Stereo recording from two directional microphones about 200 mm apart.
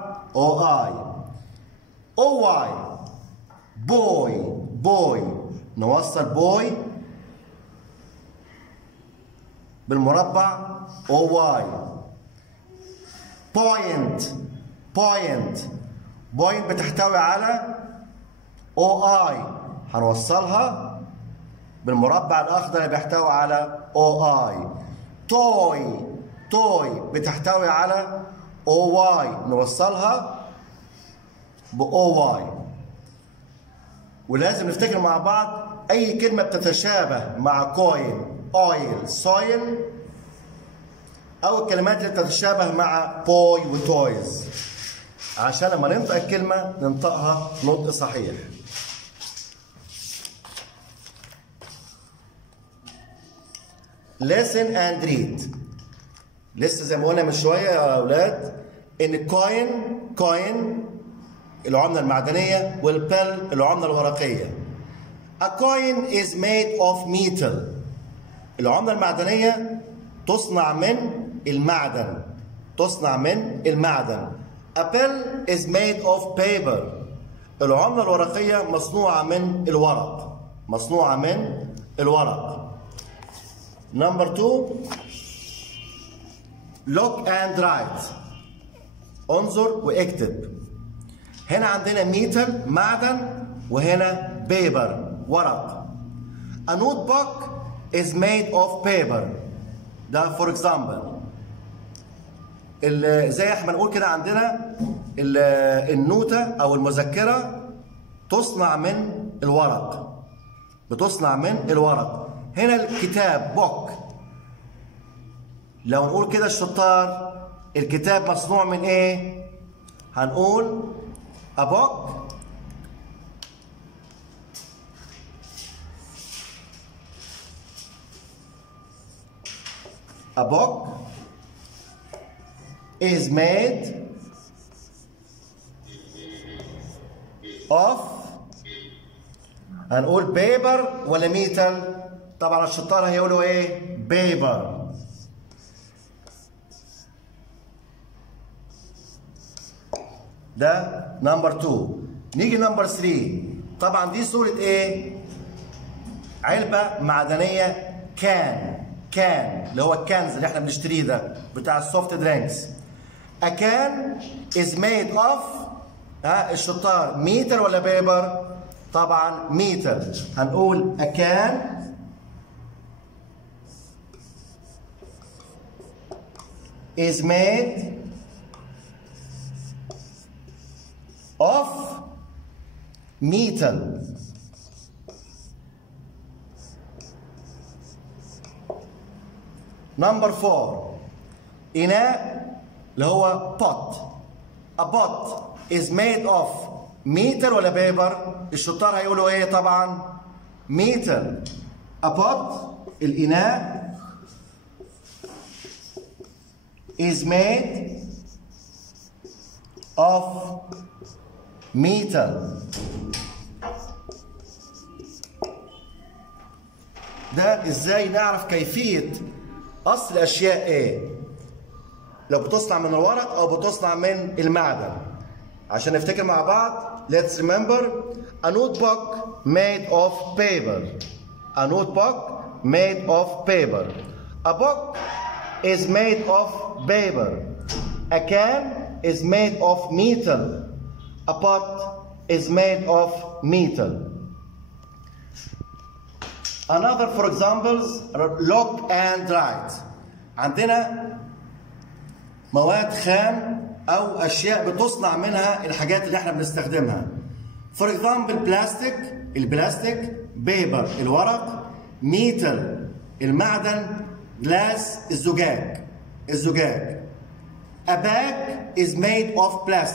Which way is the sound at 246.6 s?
45° right (ahead or behind).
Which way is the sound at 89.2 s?
50° right (ahead or behind).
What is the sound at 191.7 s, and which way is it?
A man's voice, 55° right (ahead or behind).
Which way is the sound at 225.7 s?
50° right (ahead or behind).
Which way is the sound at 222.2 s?
50° right (ahead or behind).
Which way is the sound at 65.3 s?
50° right (ahead or behind).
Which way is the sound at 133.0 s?
60° right (ahead or behind).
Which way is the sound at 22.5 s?
50° right (ahead or behind).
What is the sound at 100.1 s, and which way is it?
Speech, 50° right (ahead or behind).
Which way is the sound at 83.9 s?
45° right (ahead or behind).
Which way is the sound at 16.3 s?
55° right (ahead or behind).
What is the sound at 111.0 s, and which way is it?
Speech, 50° right (ahead or behind).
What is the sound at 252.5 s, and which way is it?
A man's voice, 50° right (ahead or behind).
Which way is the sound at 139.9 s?
65° right (ahead or behind).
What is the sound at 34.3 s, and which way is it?
A man's voice, 60° right (ahead or behind).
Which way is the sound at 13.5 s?
60° right (ahead or behind).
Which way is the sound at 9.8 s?
60° right (ahead or behind).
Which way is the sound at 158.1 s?
60° right (ahead or behind).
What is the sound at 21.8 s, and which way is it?
A man's voice, 50° right (ahead or behind).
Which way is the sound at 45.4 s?
55° right (ahead or behind).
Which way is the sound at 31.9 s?
60° right (ahead or behind).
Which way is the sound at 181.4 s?
50° right (ahead or behind).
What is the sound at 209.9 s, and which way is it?
Mantra, 40° right (ahead or behind).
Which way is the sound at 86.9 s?
50° right (ahead or behind).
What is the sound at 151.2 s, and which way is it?
A man's voice, 65° right (ahead or behind).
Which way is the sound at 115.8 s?
55° right (ahead or behind).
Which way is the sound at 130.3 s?
65° right (ahead or behind).